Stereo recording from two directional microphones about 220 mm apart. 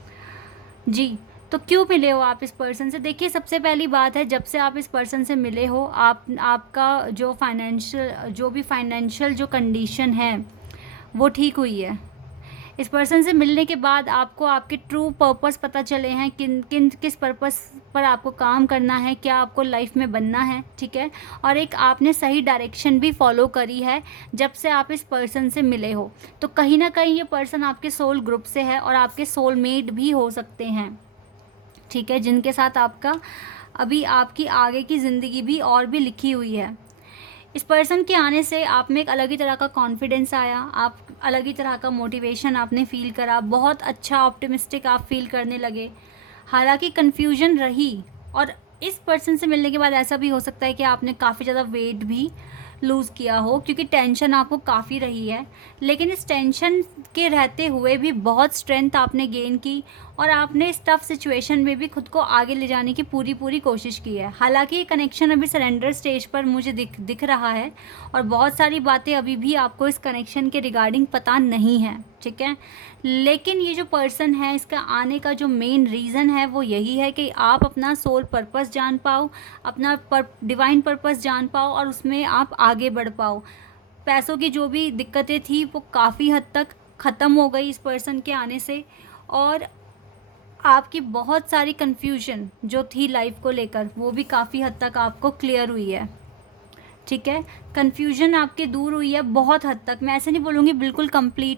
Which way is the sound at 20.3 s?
50° right (ahead or behind).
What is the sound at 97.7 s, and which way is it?
Speech, 45° right (ahead or behind).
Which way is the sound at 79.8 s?
45° right (ahead or behind).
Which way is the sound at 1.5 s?
50° right (ahead or behind).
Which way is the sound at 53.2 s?
45° right (ahead or behind).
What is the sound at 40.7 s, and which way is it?
A woman's voice, 45° right (ahead or behind).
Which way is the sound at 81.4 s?
50° right (ahead or behind).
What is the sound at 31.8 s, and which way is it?
A woman's voice, 50° right (ahead or behind).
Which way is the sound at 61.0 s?
50° right (ahead or behind).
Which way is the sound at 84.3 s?
40° right (ahead or behind).